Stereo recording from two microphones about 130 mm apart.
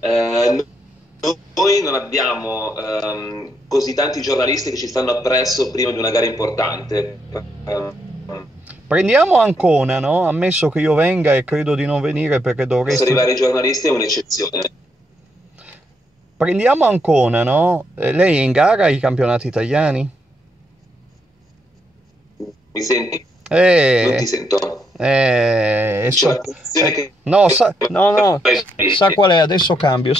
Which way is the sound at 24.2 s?
30° left (ahead or behind).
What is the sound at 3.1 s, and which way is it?
Speech, 25° left (ahead or behind).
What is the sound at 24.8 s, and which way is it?
Speech, 5° right (ahead or behind).